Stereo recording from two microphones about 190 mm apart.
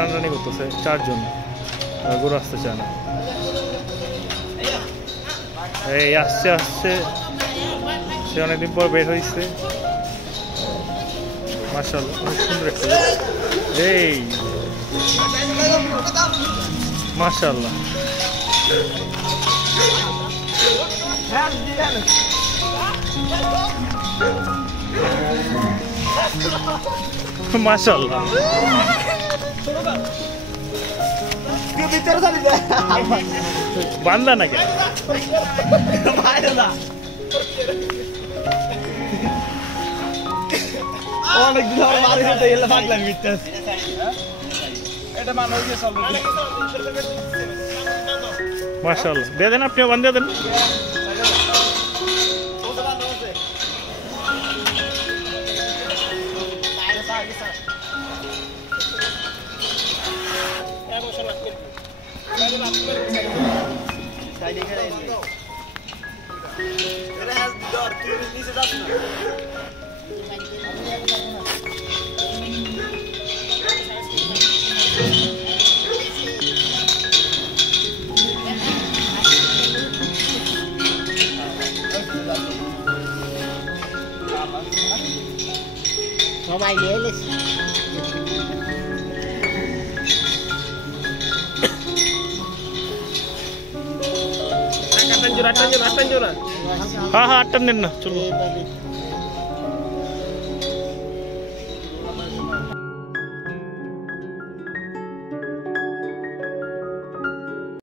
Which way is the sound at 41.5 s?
35° left (ahead or behind).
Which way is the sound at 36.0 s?
55° left (ahead or behind).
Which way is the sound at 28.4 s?
10° left (ahead or behind).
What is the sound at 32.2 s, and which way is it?
Speech, 40° right (ahead or behind).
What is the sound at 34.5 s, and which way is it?
Speech, 20° left (ahead or behind).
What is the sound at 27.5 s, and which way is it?
Speech, 10° right (ahead or behind).